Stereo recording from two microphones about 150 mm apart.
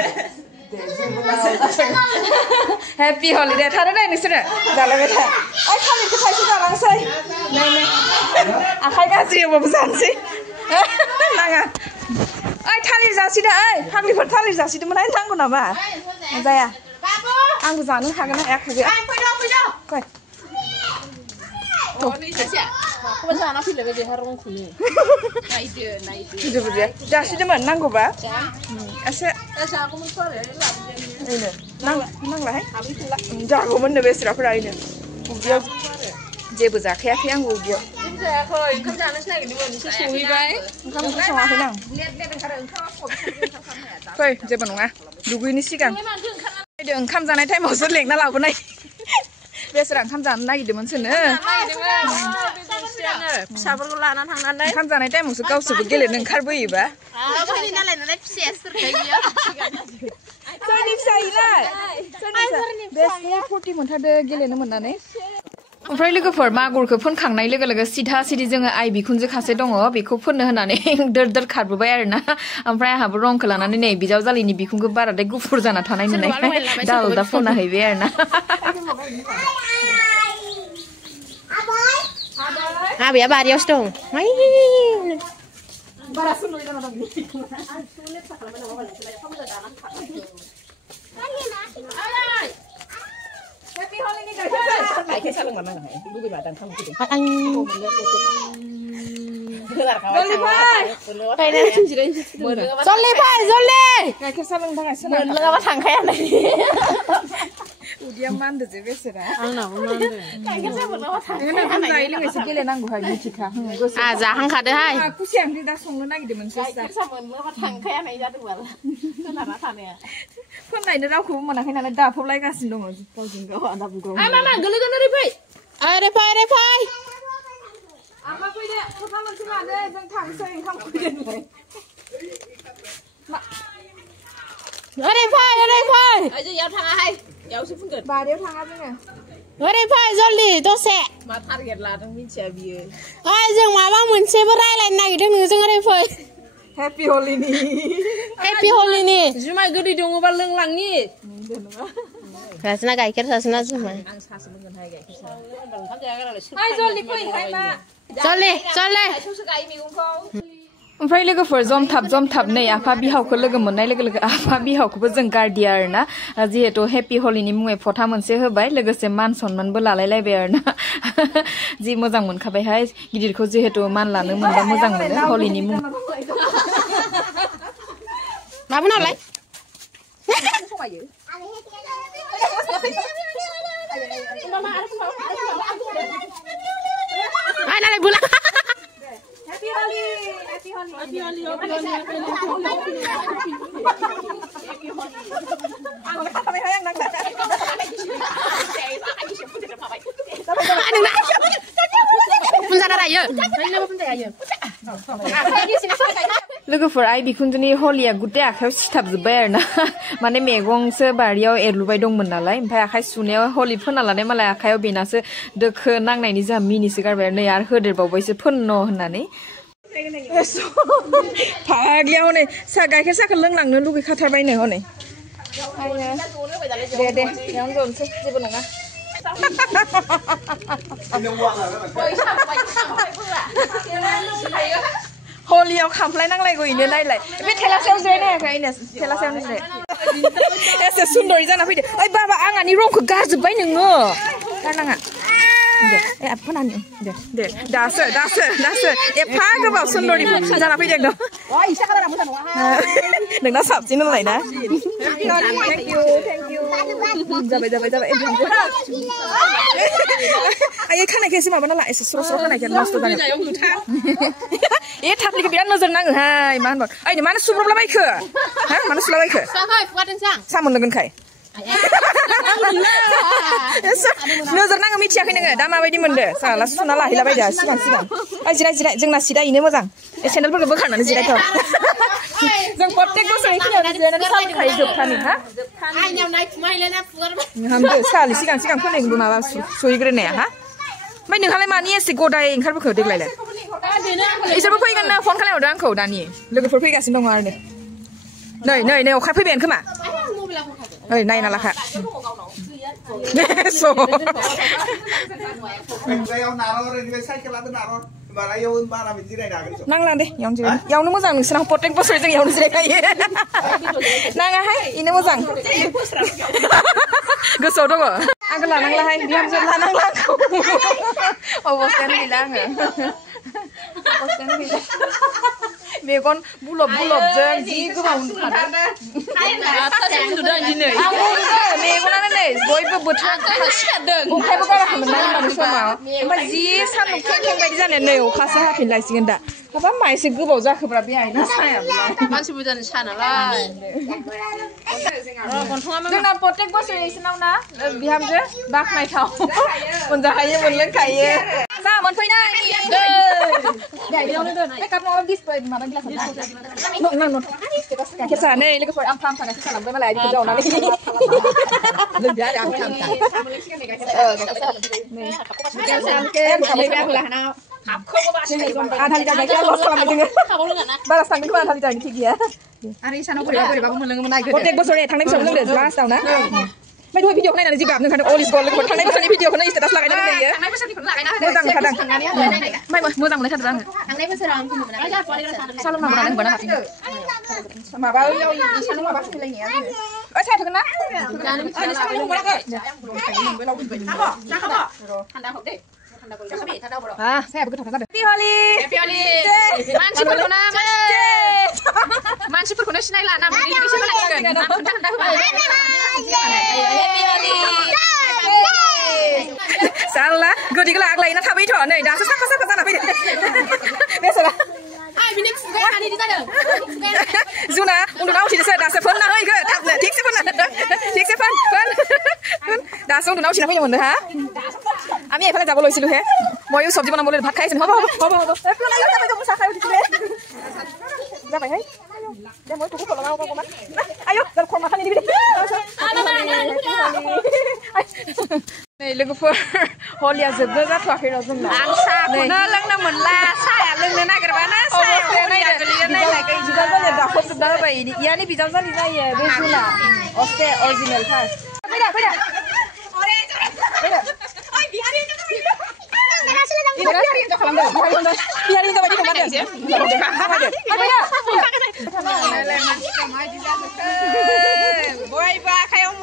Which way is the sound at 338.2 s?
65° right (ahead or behind).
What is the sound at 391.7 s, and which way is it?
Speech, 10° right (ahead or behind).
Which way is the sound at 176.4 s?
80° left.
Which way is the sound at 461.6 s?
60° right (ahead or behind).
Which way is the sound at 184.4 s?
45° left (ahead or behind).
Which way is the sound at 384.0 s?
65° right (ahead or behind).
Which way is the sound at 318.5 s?
5° left (ahead or behind).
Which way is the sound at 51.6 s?
30° right (ahead or behind).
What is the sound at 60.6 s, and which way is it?
Speech, 65° left (ahead or behind).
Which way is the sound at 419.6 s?
10° right (ahead or behind).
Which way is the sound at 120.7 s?
70° right (ahead or behind).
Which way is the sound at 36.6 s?
5° left (ahead or behind).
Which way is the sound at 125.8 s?
35° right (ahead or behind).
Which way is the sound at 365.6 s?
60° right (ahead or behind).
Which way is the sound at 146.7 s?
25° right (ahead or behind).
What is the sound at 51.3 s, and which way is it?
Speech, 15° right (ahead or behind).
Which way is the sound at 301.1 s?
15° right (ahead or behind).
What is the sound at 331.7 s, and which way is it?
A woman's voice, 5° left (ahead or behind).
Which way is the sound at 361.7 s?
30° right (ahead or behind).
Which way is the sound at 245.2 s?
90° right.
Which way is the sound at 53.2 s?
15° right (ahead or behind).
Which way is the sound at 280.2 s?
15° left (ahead or behind).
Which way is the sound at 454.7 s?
55° right (ahead or behind).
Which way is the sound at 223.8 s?
85° right.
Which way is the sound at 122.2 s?
60° right (ahead or behind).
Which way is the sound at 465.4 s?
45° right (ahead or behind).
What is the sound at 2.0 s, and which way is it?
Speech, 40° left (ahead or behind).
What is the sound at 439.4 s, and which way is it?
Speech, 5° left (ahead or behind).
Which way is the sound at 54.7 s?
15° left (ahead or behind).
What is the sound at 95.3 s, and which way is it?
Speech, 70° left (ahead or behind).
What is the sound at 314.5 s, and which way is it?
Speech, 15° right (ahead or behind).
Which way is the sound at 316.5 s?
35° right (ahead or behind).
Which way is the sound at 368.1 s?
80° right.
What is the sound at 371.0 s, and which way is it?
Speech, 15° right (ahead or behind).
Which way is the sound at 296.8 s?
60° right (ahead or behind).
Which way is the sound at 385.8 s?
Centre (ahead or behind).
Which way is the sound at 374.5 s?
60° right (ahead or behind).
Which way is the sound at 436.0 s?
5° right (ahead or behind).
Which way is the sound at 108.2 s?
90° right.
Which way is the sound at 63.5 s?
80° left.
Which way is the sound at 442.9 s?
Centre (ahead or behind).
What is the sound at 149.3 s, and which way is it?
A woman's voice, 55° left (ahead or behind).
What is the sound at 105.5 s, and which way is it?
Speech, centre (ahead or behind).